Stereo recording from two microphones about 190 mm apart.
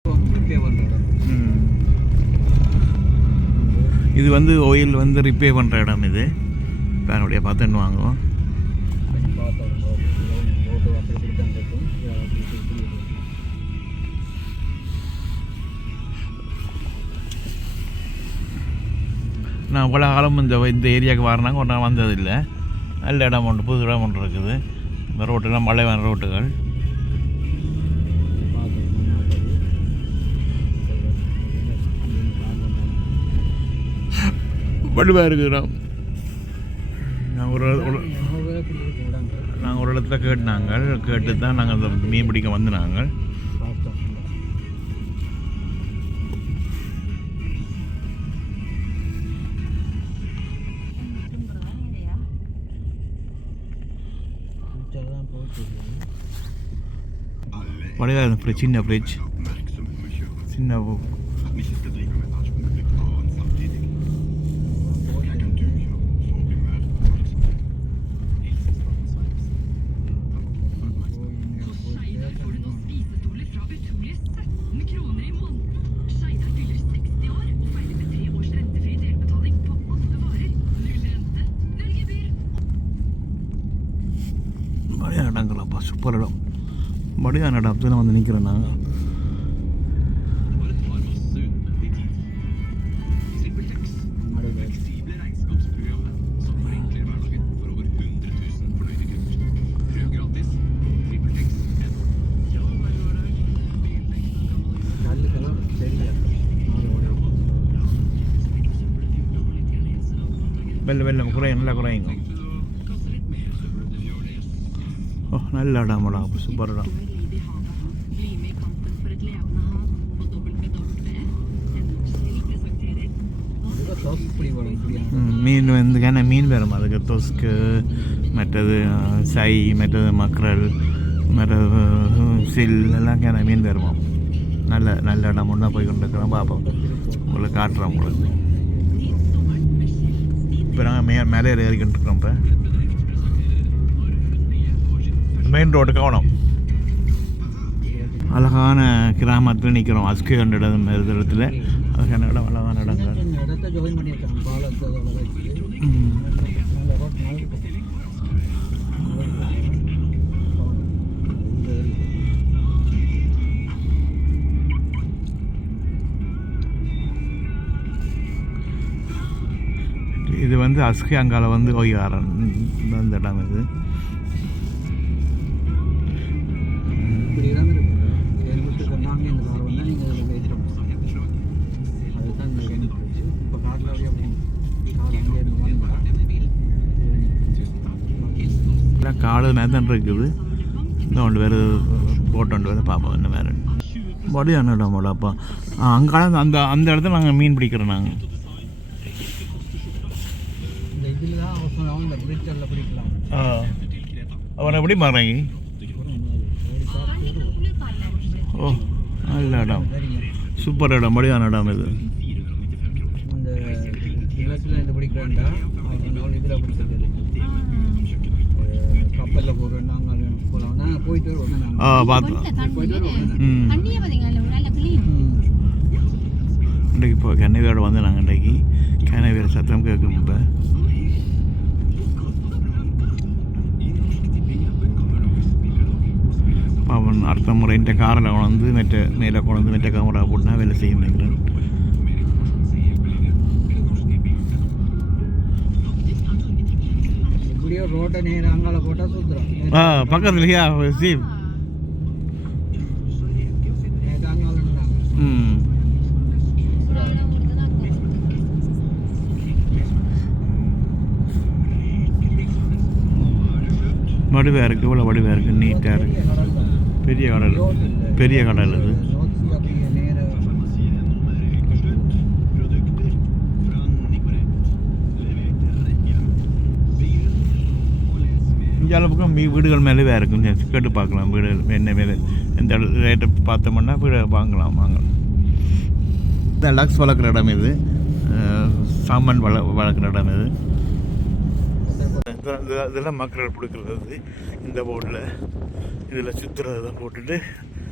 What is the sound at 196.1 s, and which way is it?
Speech, 15° right (ahead or behind).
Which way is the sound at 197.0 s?
5° right (ahead or behind).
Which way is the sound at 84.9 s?
20° right (ahead or behind).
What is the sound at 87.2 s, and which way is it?
A man's voice, 15° right (ahead or behind).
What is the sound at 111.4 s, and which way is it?
Speech, 85° left.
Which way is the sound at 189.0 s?
5° right (ahead or behind).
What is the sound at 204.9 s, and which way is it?
Speech, 5° right (ahead or behind).